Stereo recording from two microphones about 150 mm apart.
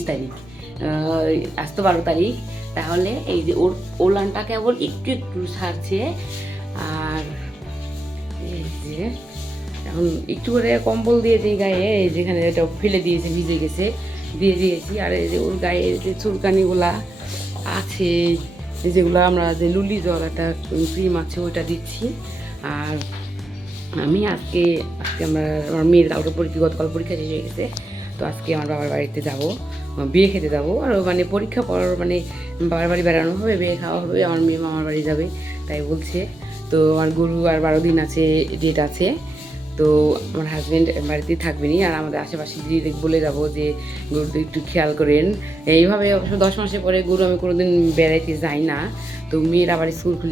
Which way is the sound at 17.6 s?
5° right (ahead or behind).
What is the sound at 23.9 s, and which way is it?
Speech, 15° right (ahead or behind).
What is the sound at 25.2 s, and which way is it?
Speech, 5° right (ahead or behind).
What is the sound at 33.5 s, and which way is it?
Speech, 20° right (ahead or behind).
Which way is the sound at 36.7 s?
35° right (ahead or behind).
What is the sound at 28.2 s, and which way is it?
Speech, 5° right (ahead or behind).